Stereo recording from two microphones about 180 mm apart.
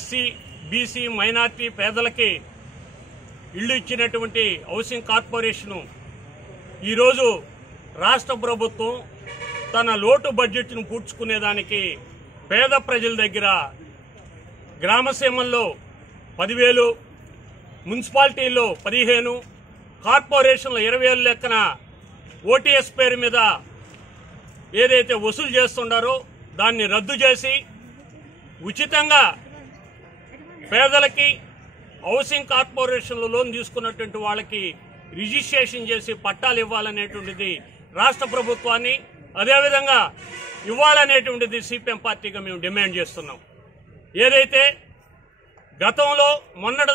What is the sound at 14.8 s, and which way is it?
A man's voice, 5° left (ahead or behind).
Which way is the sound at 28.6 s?
10° left (ahead or behind).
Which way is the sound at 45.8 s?
10° left (ahead or behind).